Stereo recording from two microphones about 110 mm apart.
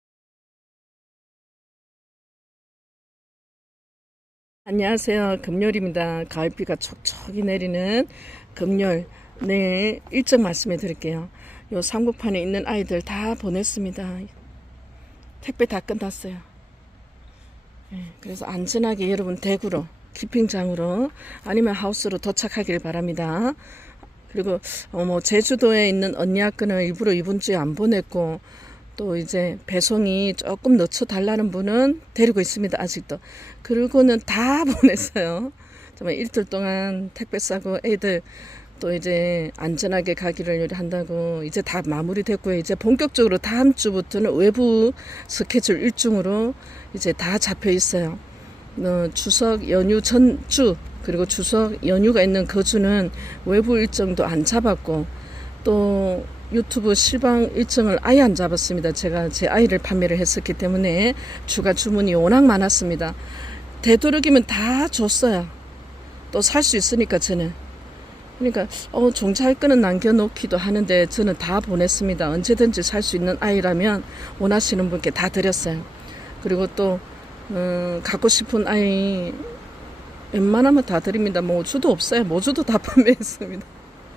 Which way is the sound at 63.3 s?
40° right (ahead or behind).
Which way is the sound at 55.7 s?
45° right (ahead or behind).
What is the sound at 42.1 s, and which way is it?
Speech, 25° right (ahead or behind).